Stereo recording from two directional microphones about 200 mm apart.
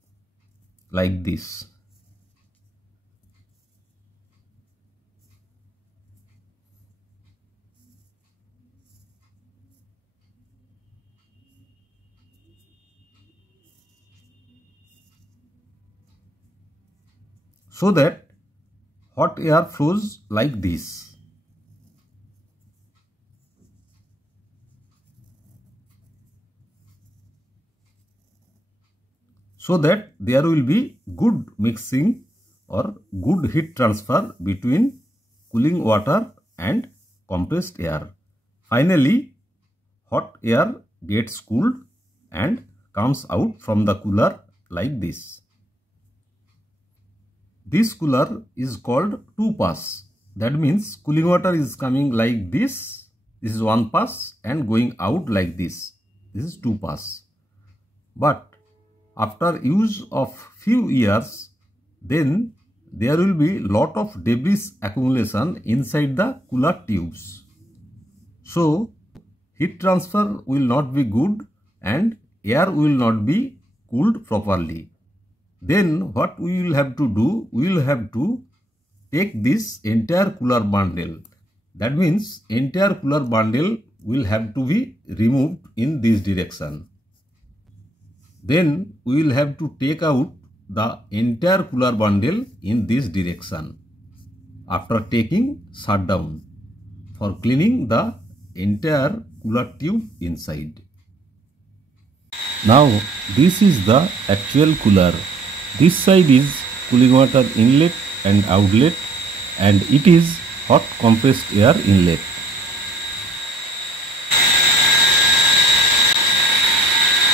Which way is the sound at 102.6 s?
25° right (ahead or behind).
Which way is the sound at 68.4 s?
15° left (ahead or behind).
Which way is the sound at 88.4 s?
20° left (ahead or behind).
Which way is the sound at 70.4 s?
10° left (ahead or behind).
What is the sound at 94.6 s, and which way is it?
Speech, 25° left (ahead or behind).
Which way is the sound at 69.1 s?
Centre (ahead or behind).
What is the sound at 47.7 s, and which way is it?
Speech, 15° left (ahead or behind).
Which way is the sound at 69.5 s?
15° left (ahead or behind).